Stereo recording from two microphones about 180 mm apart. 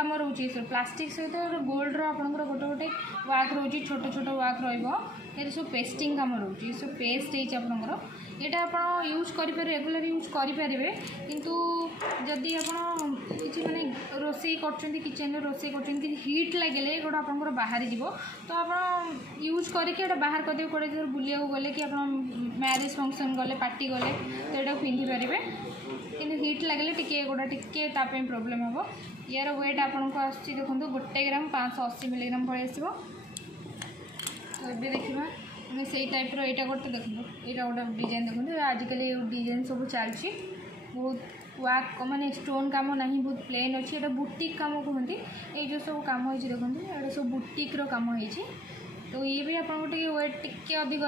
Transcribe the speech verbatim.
काम रोचे प्लास्टिक सहित गोल्ड रहा गोटे गोटे वाक रोचे छोट छोट वाक रही सब पेस्टिंग काम रोचे सब पेस्ट होकर यहाँ आप यूज कर रेगुलर यूज करेंगे किंतु जदि आप माने रोसे कर किचन रोसे कर हिट लगे गोटा आप बाहर जीव तो आप यूज करके बाहर करदे कड़े बुलिया गले कि मैरेज फंक्शन गले पार्टी गले तो यहाँ पिंधि पारे कि हिट लगे टे गोटा टे प्रोब्लेम हम यार वेट आपको आसूँ देखो गोटे ग्राम पाँच सौ अशी मिलीग्राम पड़े आसो तो ये देखा मैं से टाइप रहा गोटे देखो यहाँ गोटे डिजाइन देखो आजिकल ये डिजाइन सब चलती बहुत वाक माने स्टोन काम ना बहुत प्लेन अच्छी ये बुटीक काम कहते ये जो सब कम हो देखो ये सब बुटीक काम हो तो ये भी आप वेट टिके अधिक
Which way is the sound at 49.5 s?
20° right (ahead or behind).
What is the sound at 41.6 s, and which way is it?
A woman's voice, 20° right (ahead or behind).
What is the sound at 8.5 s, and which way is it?
A woman's voice, 20° right (ahead or behind).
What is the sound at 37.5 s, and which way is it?
A woman's voice, 15° right (ahead or behind).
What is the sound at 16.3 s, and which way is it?
A woman's voice, 20° right (ahead or behind).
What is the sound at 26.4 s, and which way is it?
A woman's voice, 20° right (ahead or behind).